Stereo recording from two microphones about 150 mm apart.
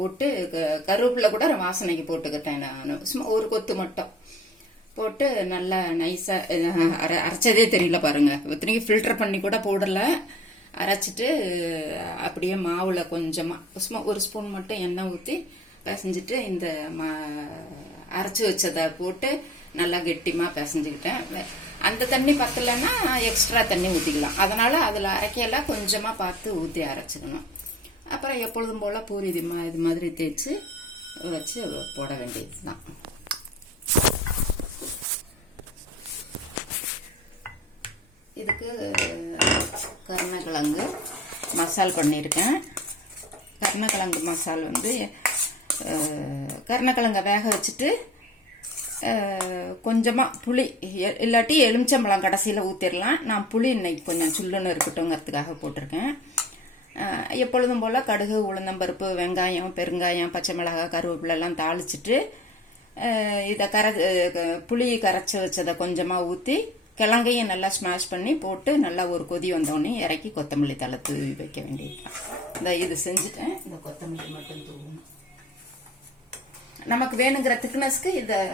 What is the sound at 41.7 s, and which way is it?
Speech, 65° left (ahead or behind).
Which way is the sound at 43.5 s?
60° left (ahead or behind).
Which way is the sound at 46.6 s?
60° left (ahead or behind).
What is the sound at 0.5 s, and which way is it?
A woman's voice, 65° left (ahead or behind).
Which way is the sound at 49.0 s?
60° left (ahead or behind).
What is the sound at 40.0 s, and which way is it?
Speech, 60° left (ahead or behind).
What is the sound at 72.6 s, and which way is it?
Speech, 60° left (ahead or behind).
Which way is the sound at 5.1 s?
65° left (ahead or behind).